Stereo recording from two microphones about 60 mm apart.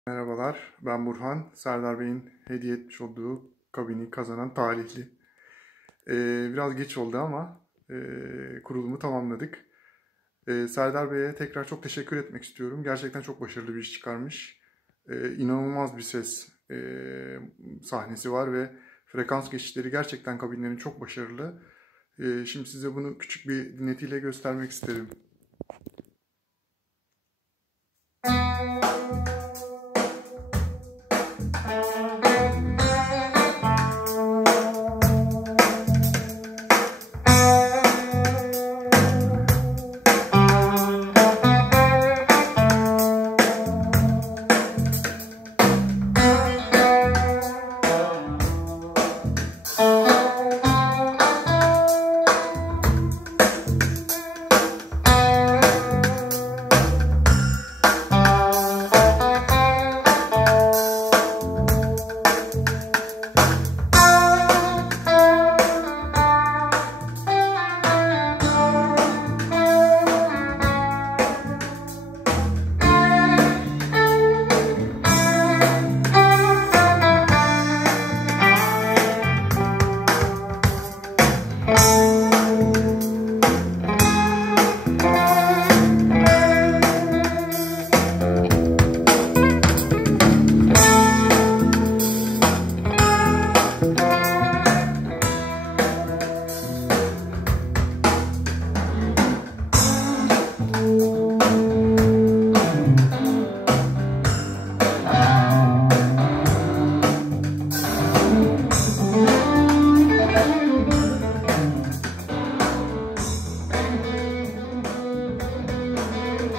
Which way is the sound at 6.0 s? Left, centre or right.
Right.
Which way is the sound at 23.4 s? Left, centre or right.
Right.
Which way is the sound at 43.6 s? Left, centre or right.
Right.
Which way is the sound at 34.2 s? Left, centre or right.
Centre.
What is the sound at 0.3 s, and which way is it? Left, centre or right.
Speech, right.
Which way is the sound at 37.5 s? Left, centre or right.
Centre.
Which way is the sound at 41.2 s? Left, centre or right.
Centre.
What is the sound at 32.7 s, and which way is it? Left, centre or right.
Music, right.